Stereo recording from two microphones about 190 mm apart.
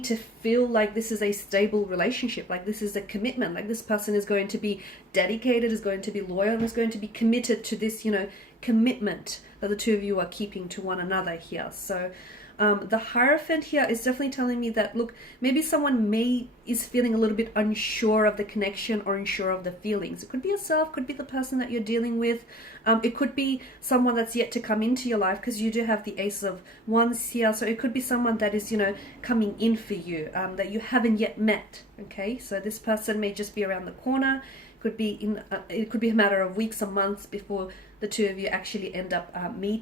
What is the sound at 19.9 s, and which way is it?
Speech, 50° left (ahead or behind).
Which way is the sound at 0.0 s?
50° left (ahead or behind).